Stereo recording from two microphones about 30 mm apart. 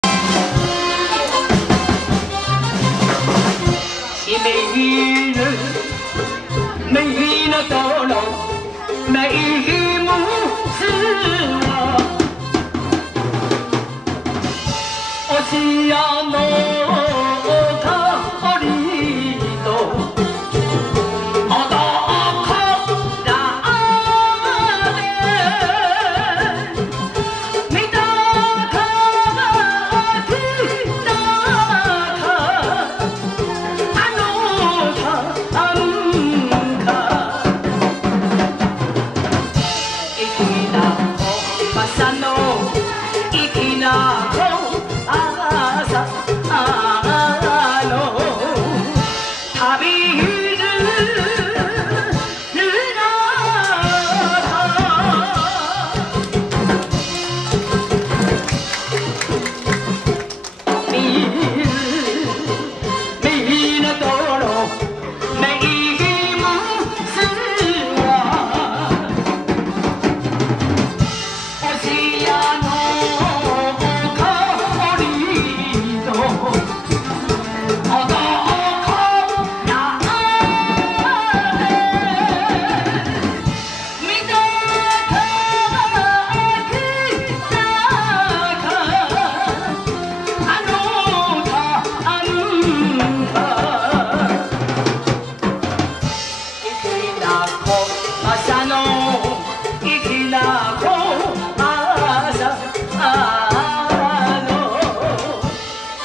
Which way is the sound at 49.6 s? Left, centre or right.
Centre.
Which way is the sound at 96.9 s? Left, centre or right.
Centre.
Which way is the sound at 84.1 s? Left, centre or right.
Centre.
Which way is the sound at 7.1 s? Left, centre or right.
Centre.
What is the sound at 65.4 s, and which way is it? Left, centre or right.
Music, centre.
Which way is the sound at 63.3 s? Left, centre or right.
Centre.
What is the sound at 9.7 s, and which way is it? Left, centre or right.
Music, centre.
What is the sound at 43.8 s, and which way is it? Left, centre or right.
Music, centre.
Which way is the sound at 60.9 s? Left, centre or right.
Centre.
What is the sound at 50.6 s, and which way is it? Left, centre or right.
Music, left.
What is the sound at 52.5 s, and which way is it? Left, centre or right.
Music, centre.